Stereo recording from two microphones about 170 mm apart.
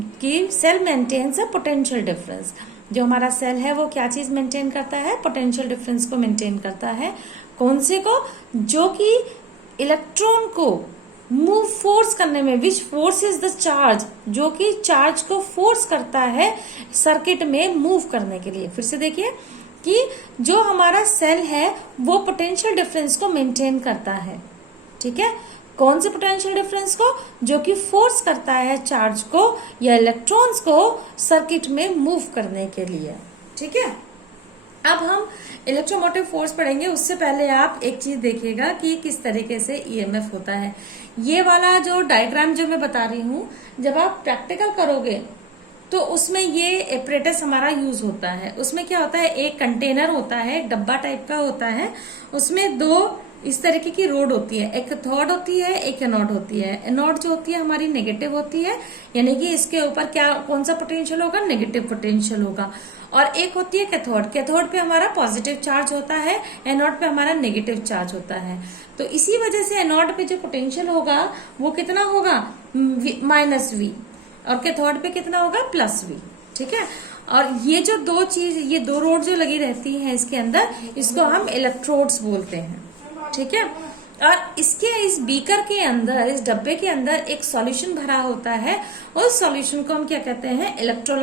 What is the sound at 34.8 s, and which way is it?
A woman's voice, 60° right (ahead or behind).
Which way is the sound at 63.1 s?
60° right (ahead or behind).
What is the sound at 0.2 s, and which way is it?
A woman's voice, 50° right (ahead or behind).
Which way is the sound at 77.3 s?
65° right (ahead or behind).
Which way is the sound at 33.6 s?
70° right (ahead or behind).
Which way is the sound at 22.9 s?
45° right (ahead or behind).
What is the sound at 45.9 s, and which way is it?
A woman's voice, 60° right (ahead or behind).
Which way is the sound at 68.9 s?
65° right (ahead or behind).